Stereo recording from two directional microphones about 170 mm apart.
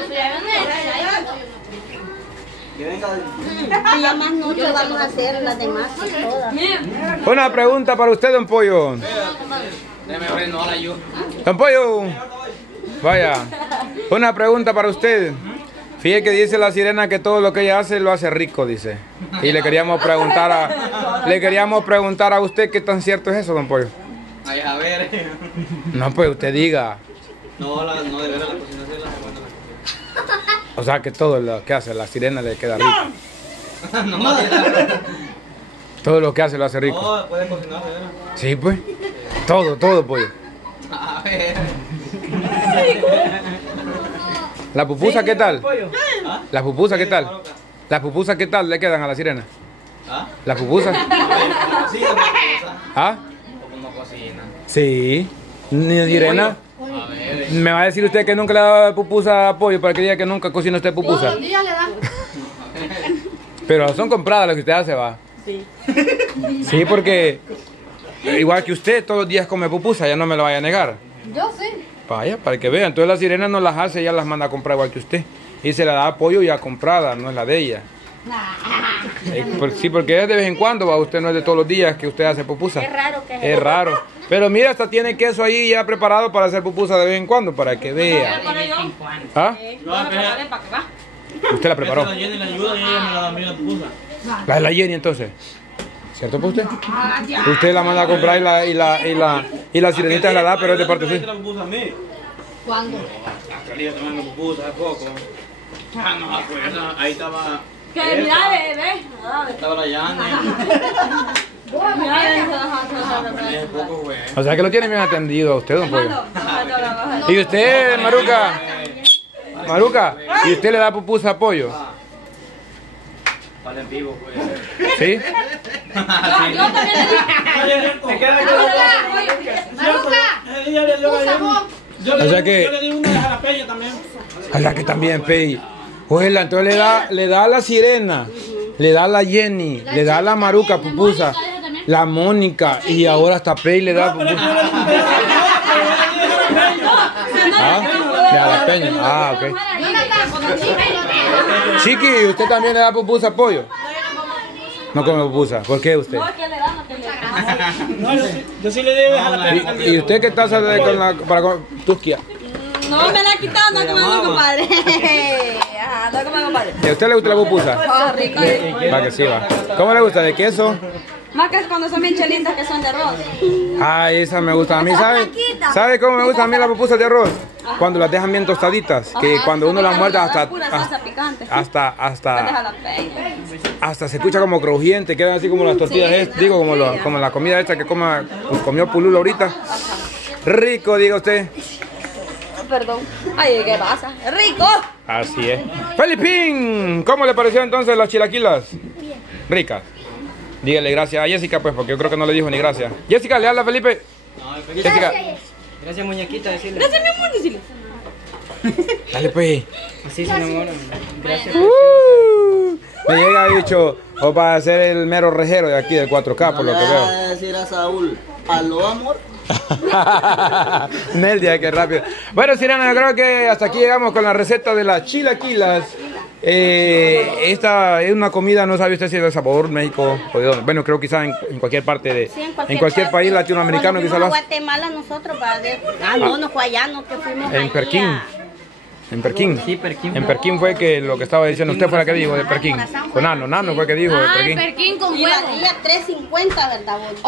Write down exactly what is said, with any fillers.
Ya más noche vamos a hacer las demás todas. Una pregunta para usted, don Pollo. Don Pollo, vaya, una pregunta para usted. Fíjese que dice la sirena que todo lo que ella hace lo hace rico, dice. Y le queríamos preguntar a, le queríamos preguntar a usted qué tan cierto es eso, don Pollo. Ay, a ver. No, pues usted diga. No, la, no de veras la cocina sí la hace buena. O sea que todo lo que hace la sirena le queda rico. No, no, todo lo que hace lo hace rico. No, puede cocinar, ¿verdad? Sí, pues. Todo, todo, Pollo. A ver. ¿La pupusa qué tal? ¿Ah? ¿La pupusa qué tal? ¿Las pupusas qué tal le quedan a la sirena? ¿Ah? ¿Las pupusas? ¿Ah? ¿Cómo no cocina? Sí. ¿Ni sirena? A ver. ¿Me va a decir usted que nunca le ha dado pupusa a Pollo para que diga que nunca cocina usted pupusa? Todos los días le da. Pero son compradas las que usted hace, va. Sí. Sí, porque igual que usted todos los días come pupusa, ya no me lo vaya a negar. Yo sí. Vaya, para que vean. Entonces la sirena no las hace, ella las manda a comprar igual que usted. Y se la da a Pollo ya comprada, no es la de ella. Sí, porque es de vez en cuando, va. Usted no es de todos los días que usted hace pupusa. Es raro que es. Es raro. Pero mira, hasta tiene queso ahí ya preparado para hacer pupusa de vez en cuando, para que vea. ¿Ah? ¿Usted la preparó? La Jenny la ayuda y ella me la da a mí la pupusa. ¿La de la Jenny entonces? ¿Cierto para usted? Usted la manda a comprar y la, y la, y la, y la sirenita la da, pero es de parte de usted. ¿Cuándo? Salía tomando pupusa hace poco. Ah, no, pues ahí estaba. ¿Qué? Mira, bebé. Estaba la Yanni. O sea que lo tiene bien atendido a usted, don Pollo. ¿Y usted, Maruca? Maruca, ¿y usted le da pupusa a Pollo? Vale en vivo, pues. ¿Sí? O sea que... Yo le di una de jalapeño también. O sea que también, Pei. Ojalá, entonces le da, le da a la sirena, le da a la Jenny, le da a la Maruca pupusa, la Mónica, y ahora hasta Pei le da pupusa. ¿Ah? De jalapeño. Ah, ok. Chiqui, ¿usted también le da pupusa a Pollo? No come pupusa. ¿Por qué usted? No, yo sí, yo sí le doy de jalapeño. ¿Y usted qué taza de con la para Tusquia? No me la ha quitado, no come compadre. Ajá, no come compadre. ¿Y a usted le gusta la pupusa? Oh, rico. Va que sí, va. ¿Cómo le gusta? ¿De queso? Más que cuando son bien chelitas que son de arroz. Ay, esa me gusta a mí, ¿sabe? ¿Sabe cómo me gusta a mí las pupusas de arroz? Cuando las dejan bien tostaditas, que ajá, cuando uno las muerde hasta hasta hasta hasta se escucha como crujiente, quedan así como las tortillas, sí, es, digo como, lo, como la comida esta que coma, comió Pululo ahorita. Ajá. Rico, diga usted. Perdón. Ay, ¿qué pasa? ¡Rico! Así es. Felipín, ¿cómo le pareció entonces las chilaquilas? Bien. Ricas. Dígale gracias a Jessica, pues, porque yo creo que no le dijo ni gracias. Jessica, le habla a Felipe. No, Jessica. Gracias, gracias, muñequita, decirle. Gracias, mi amor, decirle. Dale, pues. Así se enamoran. Gracias. Uh, me llega dicho, o para ser el mero rejero de aquí del cuatro K, no, por lo que veo. A decir a Saúl, ¿aló, amor? Neldia, qué rápido. Bueno, Sirena, yo creo que hasta aquí llegamos con la receta de las chilaquilas. Eh, esta es una comida, no sabe usted si es de Salvador, México o de dónde. Bueno, creo que quizás en, en cualquier parte de, sí, en cualquier, en cualquier país latinoamericano quizás. En Guatemala nosotros, para de, ah, no, no fue allá, no, que fuimos en Perquín. A... En Perquín. Sí, Perquín. En Perquín fue que lo que estaba diciendo usted fue la que dijo de Perquín. Con Nano, Nano fue que dijo de Perquín. Ah, Perquín con huevo. tres cincuenta, ¿verdad?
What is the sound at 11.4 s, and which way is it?
A man's voice, centre (ahead or behind).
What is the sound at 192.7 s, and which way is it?
A man's voice, 15° left (ahead or behind).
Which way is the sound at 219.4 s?
35° left (ahead or behind).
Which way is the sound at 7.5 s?
15° left (ahead or behind).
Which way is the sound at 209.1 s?
Centre (ahead or behind).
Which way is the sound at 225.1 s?
25° left (ahead or behind).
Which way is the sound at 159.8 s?
20° left (ahead or behind).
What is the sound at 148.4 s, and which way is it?
A man's voice, 30° left (ahead or behind).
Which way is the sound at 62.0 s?
Centre (ahead or behind).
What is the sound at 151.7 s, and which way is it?
A man's voice, 15° left (ahead or behind).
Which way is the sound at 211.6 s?
10° left (ahead or behind).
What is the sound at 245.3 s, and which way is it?
A woman's voice, 35° left (ahead or behind).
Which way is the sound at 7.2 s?
5° right (ahead or behind).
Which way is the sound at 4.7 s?
25° left (ahead or behind).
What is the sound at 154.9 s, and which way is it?
A man's voice, 20° left (ahead or behind).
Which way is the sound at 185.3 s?
35° left (ahead or behind).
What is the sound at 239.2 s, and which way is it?
Speech, 15° left (ahead or behind).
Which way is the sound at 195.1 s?
5° left (ahead or behind).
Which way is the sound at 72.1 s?
5° left (ahead or behind).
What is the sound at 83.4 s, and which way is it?
Speech, 10° left (ahead or behind).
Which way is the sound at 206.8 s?
60° left (ahead or behind).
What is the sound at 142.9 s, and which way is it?
Speech, 40° left (ahead or behind).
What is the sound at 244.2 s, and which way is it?
A woman's voice, 55° right (ahead or behind).